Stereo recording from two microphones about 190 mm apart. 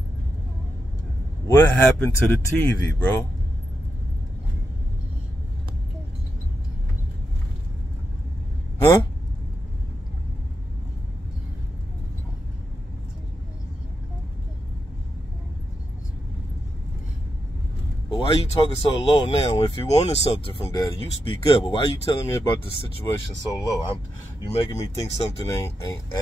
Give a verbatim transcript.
What happened to the T V, bro? Huh? But why are you talking so low now? If you wanted something from Daddy, you speak up. But why are you telling me about the situation so low? I'm, you're making me think something ain't ain't.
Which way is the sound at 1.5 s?
10° left (ahead or behind).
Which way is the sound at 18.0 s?
25° left (ahead or behind).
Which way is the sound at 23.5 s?
20° left (ahead or behind).